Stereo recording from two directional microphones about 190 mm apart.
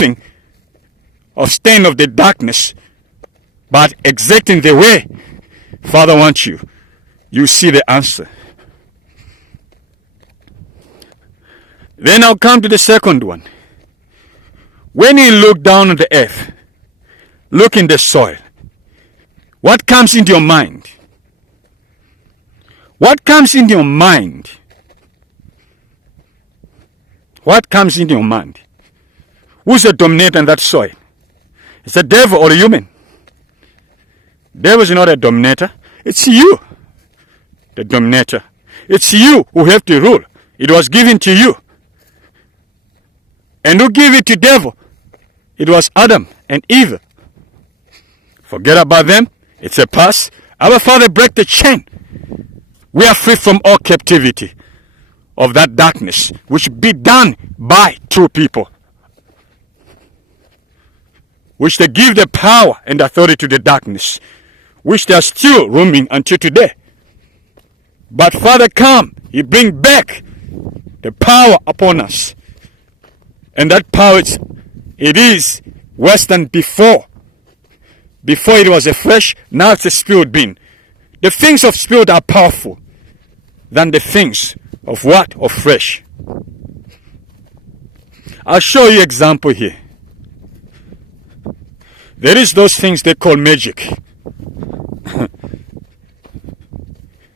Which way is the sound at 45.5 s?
40° right (ahead or behind).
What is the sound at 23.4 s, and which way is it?
Speech, 40° right (ahead or behind).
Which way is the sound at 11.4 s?
35° right (ahead or behind).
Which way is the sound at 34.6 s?
30° right (ahead or behind).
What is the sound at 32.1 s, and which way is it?
Speech, 25° right (ahead or behind).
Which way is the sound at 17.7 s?
35° right (ahead or behind).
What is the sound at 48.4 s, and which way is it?
A man's voice, 35° right (ahead or behind).